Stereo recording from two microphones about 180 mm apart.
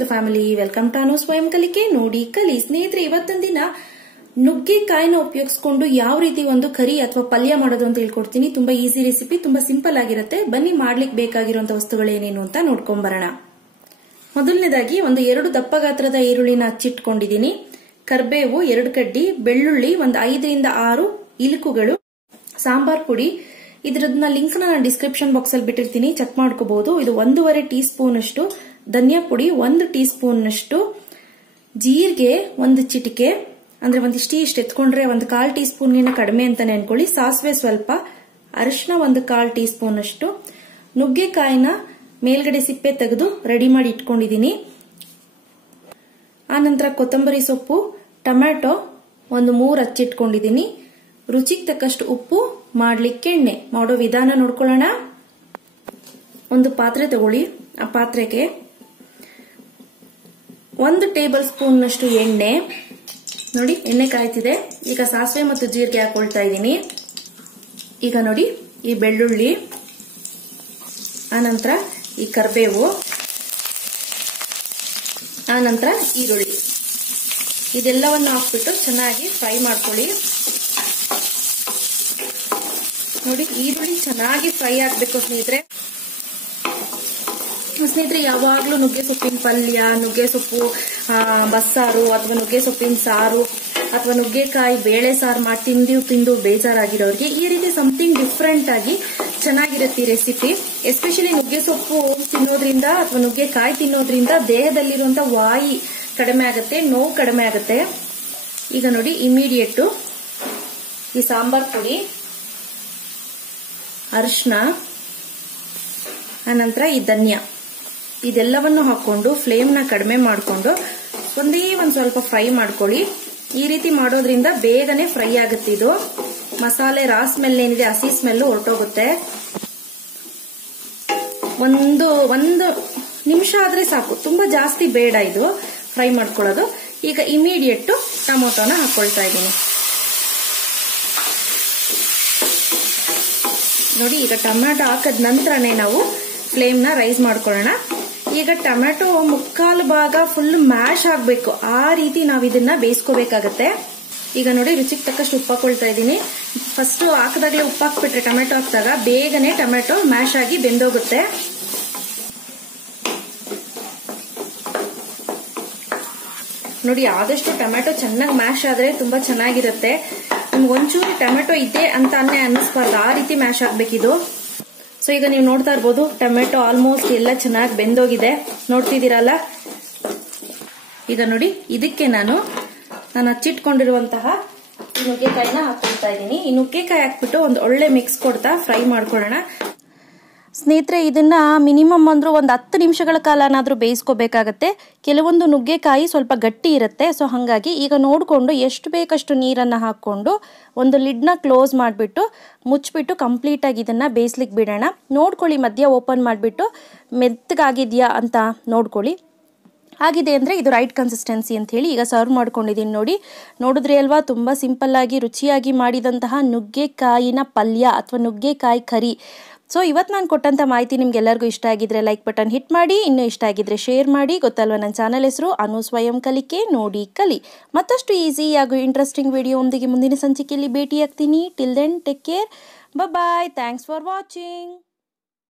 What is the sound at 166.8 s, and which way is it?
Stir, 55° right (ahead or behind).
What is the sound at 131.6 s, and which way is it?
Speech, 50° right (ahead or behind).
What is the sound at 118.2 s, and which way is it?
Speech, 50° right (ahead or behind).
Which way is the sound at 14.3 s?
60° right (ahead or behind).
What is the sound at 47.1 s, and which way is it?
Speech, 50° right (ahead or behind).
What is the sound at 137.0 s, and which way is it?
Speech, 55° right (ahead or behind).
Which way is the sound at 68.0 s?
45° right (ahead or behind).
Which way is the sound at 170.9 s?
55° right (ahead or behind).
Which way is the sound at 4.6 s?
50° right (ahead or behind).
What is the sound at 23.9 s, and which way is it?
Speech, 45° right (ahead or behind).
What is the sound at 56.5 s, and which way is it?
Speech, 55° right (ahead or behind).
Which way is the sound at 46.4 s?
55° right (ahead or behind).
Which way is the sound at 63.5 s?
55° right (ahead or behind).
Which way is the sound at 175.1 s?
50° right (ahead or behind).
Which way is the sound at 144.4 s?
55° right (ahead or behind).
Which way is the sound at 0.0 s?
50° right (ahead or behind).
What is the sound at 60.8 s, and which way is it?
Speech, 60° right (ahead or behind).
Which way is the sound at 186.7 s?
45° right (ahead or behind).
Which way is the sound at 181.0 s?
60° right (ahead or behind).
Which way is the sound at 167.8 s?
50° right (ahead or behind).